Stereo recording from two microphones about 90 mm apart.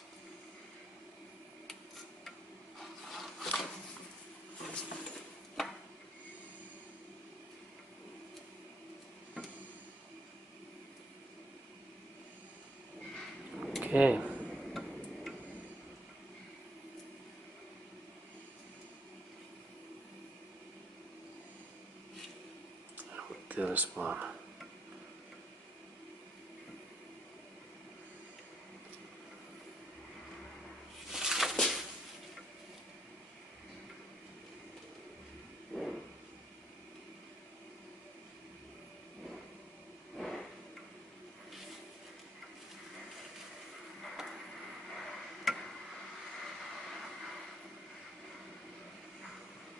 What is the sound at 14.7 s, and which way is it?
Tick-tock, centre (ahead or behind).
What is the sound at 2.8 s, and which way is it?
Wood, centre (ahead or behind).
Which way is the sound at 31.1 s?
5° right (ahead or behind).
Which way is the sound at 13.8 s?
10° right (ahead or behind).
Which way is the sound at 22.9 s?
15° right (ahead or behind).